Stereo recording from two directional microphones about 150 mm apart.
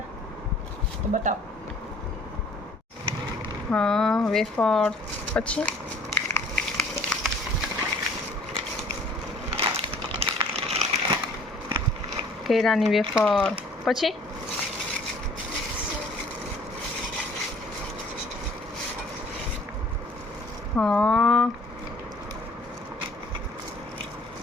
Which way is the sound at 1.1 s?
55° right (ahead or behind).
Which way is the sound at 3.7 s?
5° left (ahead or behind).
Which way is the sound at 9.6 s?
40° right (ahead or behind).